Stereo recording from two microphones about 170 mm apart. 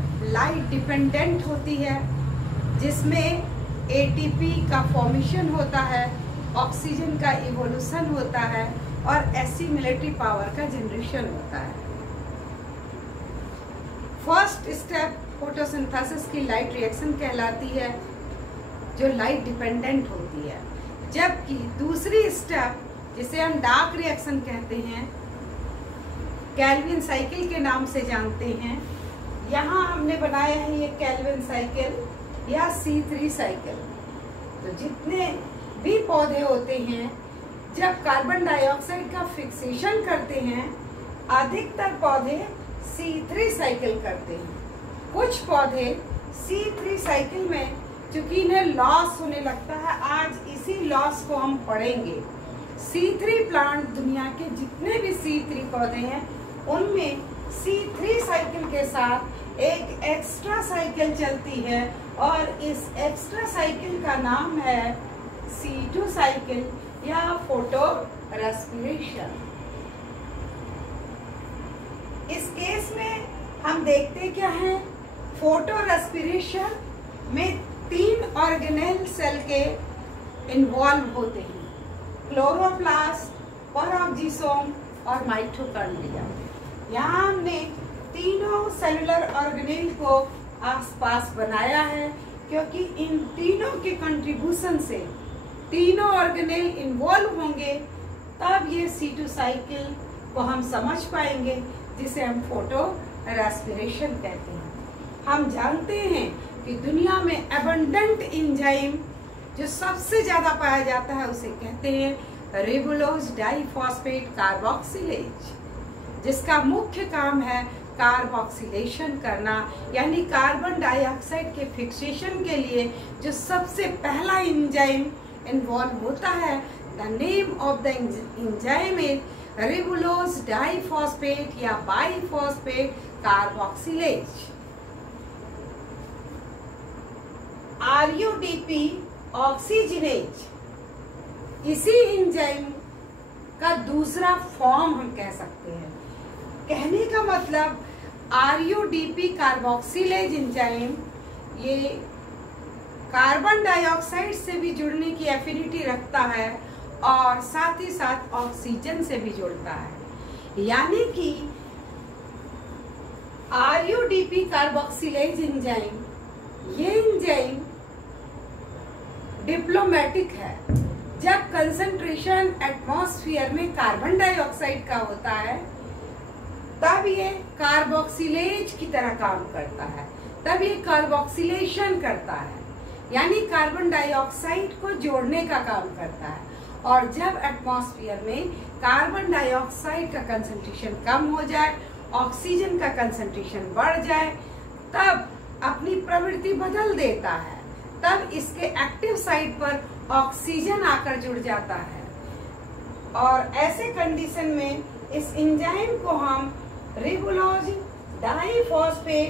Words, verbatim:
Light dependent होती है, जिसमें एटीपी का फॉर्मेशन होता है, ऑक्सीजन का इवोल्यूशन होता है और एसिमिलेटरी पावर का जनरेशन होता है। फर्स्ट स्टेप फोटोसिंथेसिस की लाइट रिएक्शन कहलाती है, जो लाइट डिपेंडेंट होती है, जबकि दूसरी स्टेप जिसे हम डार्क रिएक्शन कहते हैं, केल्विन साइकिल के नाम से जानते हैं, यहाँ हमने बनाया है ये केल्विन साइकिल या सी थ्री साइकिल। तो जितने भी पौधे होते हैं जब कार्बन डाइऑक्साइड का फिक्सेशन करते हैं, अधिकतर पौधे सी थ्री साइकिल करते हैं। कुछ पौधे सी थ्री साइकिल में चूंकि इन्हें लॉस होने लगता है, आज इसी लॉस को हम पढ़ेंगे। सी थ्री प्लांट, दुनिया के जितने भी सी थ्री पौधे हैं उनमें सी थ्री साइकिल के साथ एक एक्स्ट्रा साइकिल चलती है और इस एक्स्ट्रा साइकिल का नाम है सी टू साइकिल या फोटो रेस्पिरेशन। इस केस में हम देखते क्या है, फोटो रेस्पिरेशन में तीन ऑर्गेनेल सेल के इन्वॉल्व होते हैं, क्लोरोप्लास्ट, पेरोक्सिसोम और माइटोकॉन्ड्रिया। यहाँ हमने तीनों सेलुलर ऑर्गेनेल को आसपास बनाया है, क्योंकि इन तीनों के कंट्रीब्यूशन से तीनों ऑर्गेनेल इन्वॉल्व होंगे, तब ये सी टू साइकिल को हम समझ पाएंगे, जिसे हम फोटो रेस्पिरेशन कहते हैं। हम जानते हैं कि दुनिया में एबंडेंट एंजाइम जो सबसे ज्यादा पाया जाता है उसे कहते हैं रिबोलोज डाइफॉस्फेट कार्बोक्सिलेज, जिसका मुख्य काम है कार्बोक्सिलेशन करना, यानी कार्बन डाइऑक्साइड के फिक्सेशन के लिए जो सबसे पहला एंजाइम इन्वॉल्व होता है, the name of the enzyme is रिबोलोज diphosphate या biphosphate carboxylase. Are U D P oxygenase इसी एंजाइम का दूसरा फॉर्म हम कह सकते हैं। कहने का मतलब are U D P carboxylase enzyme ये कार्बन डाइऑक्साइड से भी जुड़ने की एफिनिटी रखता है और साथ ही साथ ऑक्सीजन से भी जुड़ता है, यानी कि are U D P carboxylase enzyme ये एंजाइम डिप्लोमेटिक है। जब कंसंट्रेशन एटमॉस्फेयर में कार्बन डाइऑक्साइड का होता है तब ये कार्बोक्सिलेज की तरह काम करता है, तब ये कार्बोक्सिलेशन करता है, यानी कार्बन डाइऑक्साइड को जोड़ने का काम करता है। और जब एटमॉस्फेयर में कार्बन डाइऑक्साइड का कंसंट्रेशन कम हो जाए, ऑक्सीजन का कंसंट्रेशन बढ़ जाए, तब अपनी प्रवृत्ति बदल देता है, तब इसके एक्टिव साइट पर ऑक्सीजन आकर जुड़ जाता है और ऐसे कंडीशन में इस एंजाइम को हम रिबोलोज डाइफॉस्फेट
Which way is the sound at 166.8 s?
10° right (ahead or behind).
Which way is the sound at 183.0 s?
10° right (ahead or behind).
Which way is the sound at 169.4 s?
10° right (ahead or behind).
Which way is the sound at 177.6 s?
10° right (ahead or behind).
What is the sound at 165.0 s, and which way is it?
A woman's voice, 10° right (ahead or behind).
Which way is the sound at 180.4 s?
10° right (ahead or behind).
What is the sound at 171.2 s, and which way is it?
A woman's voice, 10° right (ahead or behind).